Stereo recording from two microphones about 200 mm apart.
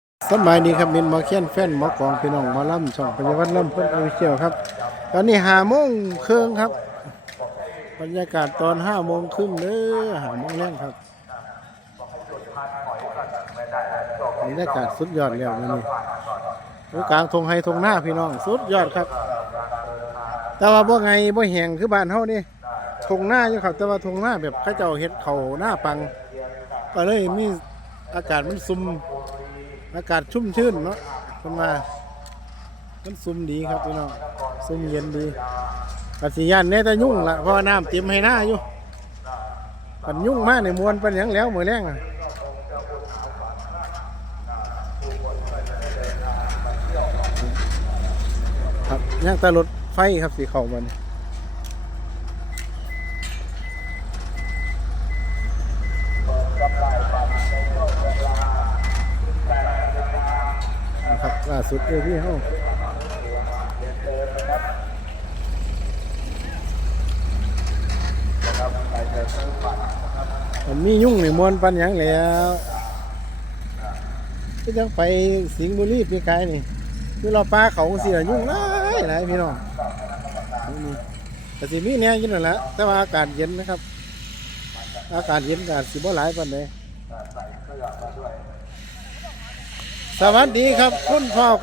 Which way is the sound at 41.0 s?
Centre (ahead or behind).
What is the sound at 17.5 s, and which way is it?
Speech, 20° right (ahead or behind).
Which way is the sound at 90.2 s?
25° right (ahead or behind).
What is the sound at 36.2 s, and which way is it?
Speech, 30° right (ahead or behind).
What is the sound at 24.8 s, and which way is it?
Speech, 30° right (ahead or behind).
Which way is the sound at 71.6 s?
10° right (ahead or behind).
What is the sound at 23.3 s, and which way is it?
Speech, centre (ahead or behind).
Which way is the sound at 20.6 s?
20° right (ahead or behind).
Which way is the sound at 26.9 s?
20° right (ahead or behind).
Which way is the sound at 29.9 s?
15° right (ahead or behind).